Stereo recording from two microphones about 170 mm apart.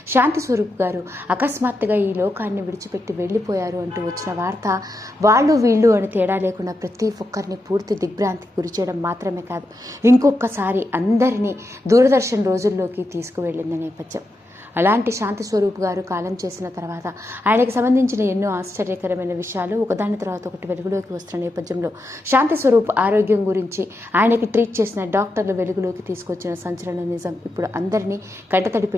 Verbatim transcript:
శాంతిస్వరూప్ గారు అకస్మాత్తుగా ఈ లోకాన్ని విడిచిపెట్టి వెళ్ళిపోయారు అంటూ వచ్చిన వార్త వాళ్ళు వీళ్ళు అని తేడా లేకుండా ప్రతి ఒక్కరిని పూర్తి దిగ్భ్రాంతికి గురి చేయడం మాత్రమే కాదు, ఇంకొకసారి అందరినీ దూరదర్శన్ రోజుల్లోకి తీసుకువెళ్ళిన నేపథ్యం. అలాంటి శాంతిస్వరూప్ గారు కాలం చేసిన తర్వాత ఆయనకు సంబంధించిన ఎన్నో ఆశ్చర్యకరమైన విషయాలు ఒకదాని తర్వాత ఒకటి వెలుగులోకి వస్తున్న నేపథ్యంలో శాంతిస్వరూప్ ఆరోగ్యం గురించి ఆయనకి ట్రీట్ చేసిన డాక్టర్లు వెలుగులోకి తీసుకొచ్చిన సంచలన నిజం ఇప్పుడు అందరినీ కంటతడి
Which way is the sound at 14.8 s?
15° right (ahead or behind).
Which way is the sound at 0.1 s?
15° right (ahead or behind).